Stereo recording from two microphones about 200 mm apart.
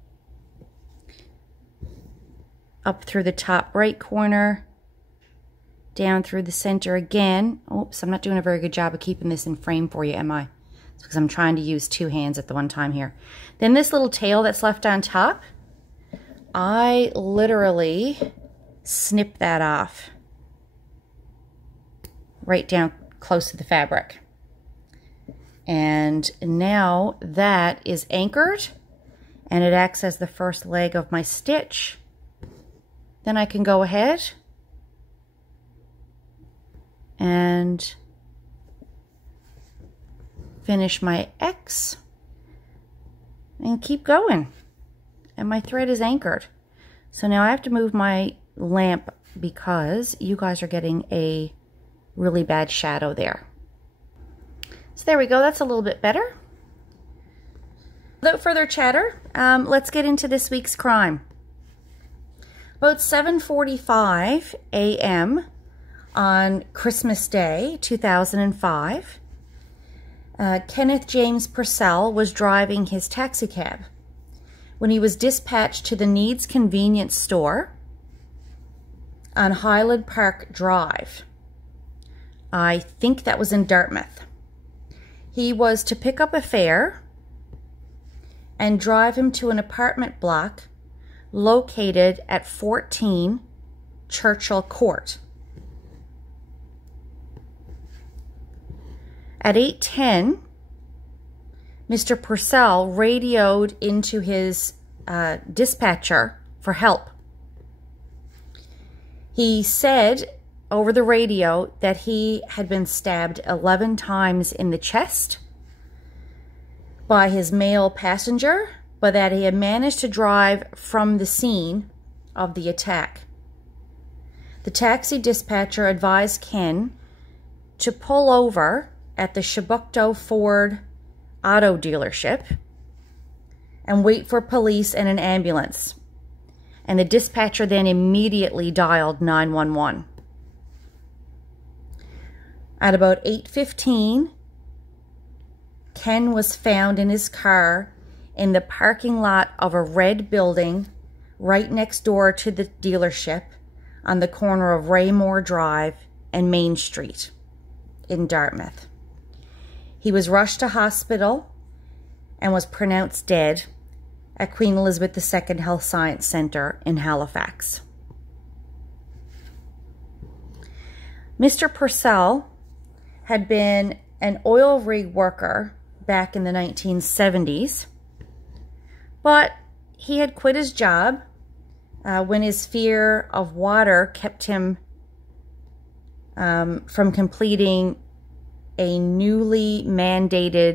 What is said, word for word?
up through the top right corner, down through the center again. Oops, I'm not doing a very good job of keeping this in frame for you, am I? It's because I'm trying to use two hands at the one time here. Then this little tail that's left on top, I literally snip that off right down close to the fabric. And now that is anchored and it acts as the first leg of my stitch. Then I can go ahead and finish my X and keep going. And my thread is anchored. So now I have to move my lamp because you guys are getting a really bad shadow there. So there we go, that's a little bit better. Without further chatter, um, let's get into this week's crime. About seven forty-five a m on Christmas Day, two thousand five, uh, Kenneth James Purcell was driving his taxi cab when he was dispatched to the Needs convenience store on Highland Park Drive. I think that was in Dartmouth. He was to pick up a fare and drive him to an apartment block located at fourteen Churchill Court. At eight ten, Mister Purcell radioed into his uh, dispatcher for help. He said over the radio that he had been stabbed eleven times in the chest by his male passenger, but that he had managed to drive from the scene of the attack. The taxi dispatcher advised Ken to pull over at the Chebucto Ford auto dealership and wait for police and an ambulance. And the dispatcher then immediately dialed nine one one. At about eight fifteen, Ken was found in his car in the parking lot of a red building right next door to the dealership on the corner of Raymore Drive and Main Street in Dartmouth. He was rushed to hospital and was pronounced dead at Queen Elizabeth the Second Health Science Center in Halifax. Mister Purcell had been an oil rig worker back in the nineteen seventies, but he had quit his job uh, when his fear of water kept him um, from completing a newly mandated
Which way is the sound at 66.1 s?
25° left (ahead or behind).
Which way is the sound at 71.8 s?
10° left (ahead or behind).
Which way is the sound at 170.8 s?
10° left (ahead or behind).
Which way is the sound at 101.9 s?
15° left (ahead or behind).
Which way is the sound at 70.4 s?
20° left (ahead or behind).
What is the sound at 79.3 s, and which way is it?
Speech, 20° left (ahead or behind).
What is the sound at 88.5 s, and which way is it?
Speech, 20° left (ahead or behind).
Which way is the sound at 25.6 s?
Centre (ahead or behind).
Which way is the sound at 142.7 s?
20° left (ahead or behind).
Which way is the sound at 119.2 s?
15° left (ahead or behind).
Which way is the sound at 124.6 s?
15° left (ahead or behind).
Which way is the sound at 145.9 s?
20° left (ahead or behind).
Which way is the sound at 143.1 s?
15° left (ahead or behind).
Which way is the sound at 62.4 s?
25° left (ahead or behind).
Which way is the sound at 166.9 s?
5° left (ahead or behind).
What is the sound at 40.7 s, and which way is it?
Speech, 5° left (ahead or behind).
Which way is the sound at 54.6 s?
5° left (ahead or behind).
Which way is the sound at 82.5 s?
10° left (ahead or behind).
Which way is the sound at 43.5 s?
5° left (ahead or behind).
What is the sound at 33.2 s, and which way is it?
Speech, 5° left (ahead or behind).